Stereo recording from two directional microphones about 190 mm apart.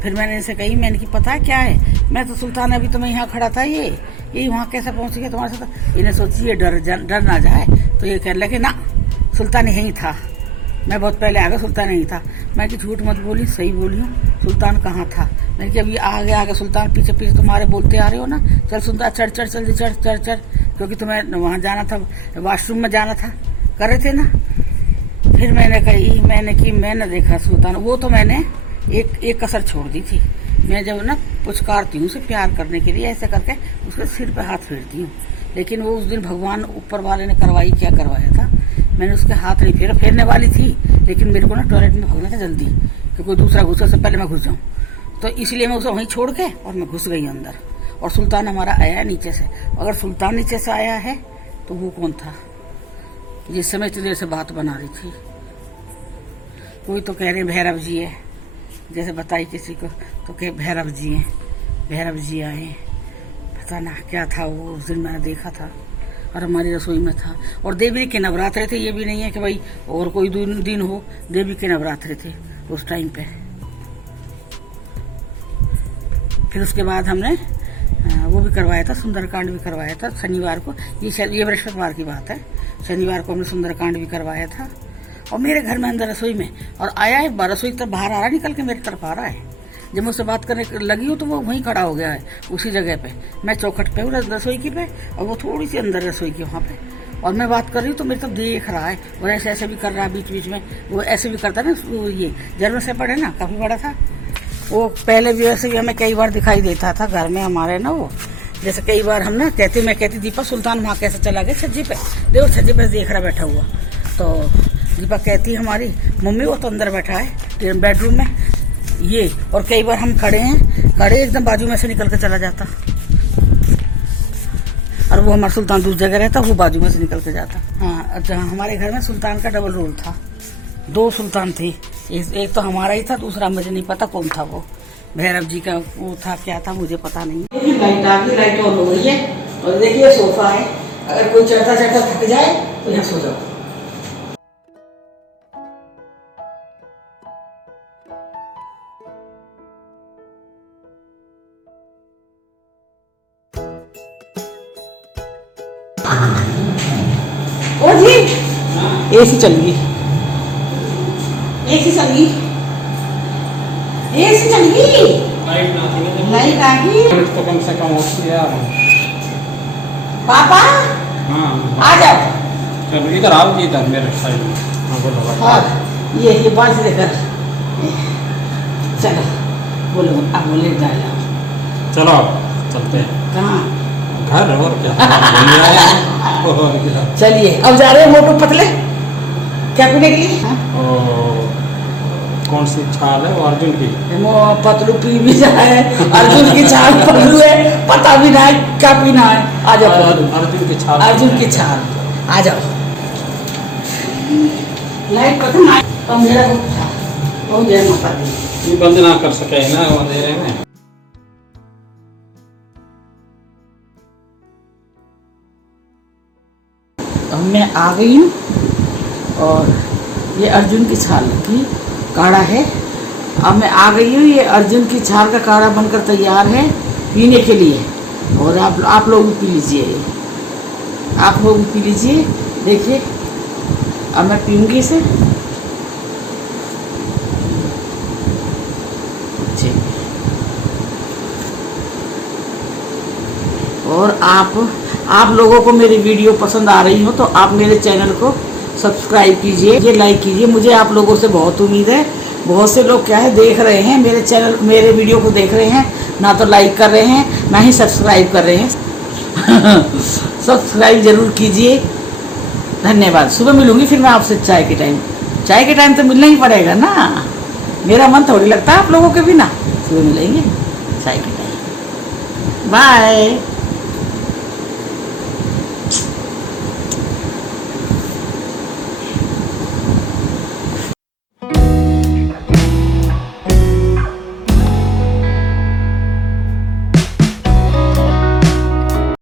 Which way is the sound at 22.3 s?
10° left (ahead or behind).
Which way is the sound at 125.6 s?
15° left (ahead or behind).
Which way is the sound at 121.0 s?
20° left (ahead or behind).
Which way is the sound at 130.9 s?
10° left (ahead or behind).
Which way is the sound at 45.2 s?
5° left (ahead or behind).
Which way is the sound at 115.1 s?
15° left (ahead or behind).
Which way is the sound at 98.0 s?
15° left (ahead or behind).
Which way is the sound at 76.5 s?
5° left (ahead or behind).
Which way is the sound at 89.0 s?
5° left (ahead or behind).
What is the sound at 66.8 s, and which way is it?
Speech, 20° left (ahead or behind).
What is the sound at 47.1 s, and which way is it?
A woman's voice, 10° left (ahead or behind).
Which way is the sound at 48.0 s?
20° left (ahead or behind).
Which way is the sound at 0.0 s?
10° left (ahead or behind).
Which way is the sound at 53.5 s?
25° left (ahead or behind).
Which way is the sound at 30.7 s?
Centre (ahead or behind).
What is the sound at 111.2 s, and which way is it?
Speech, 5° left (ahead or behind).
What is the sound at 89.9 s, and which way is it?
Speech, 20° left (ahead or behind).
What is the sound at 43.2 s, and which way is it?
Speech, 15° left (ahead or behind).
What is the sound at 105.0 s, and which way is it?
Speech, 15° left (ahead or behind).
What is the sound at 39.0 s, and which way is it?
Speech, 10° left (ahead or behind).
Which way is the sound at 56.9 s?
15° left (ahead or behind).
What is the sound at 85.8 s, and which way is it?
Speech, centre (ahead or behind).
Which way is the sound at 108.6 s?
10° left (ahead or behind).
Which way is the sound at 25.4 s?
10° left (ahead or behind).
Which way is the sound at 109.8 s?
Centre (ahead or behind).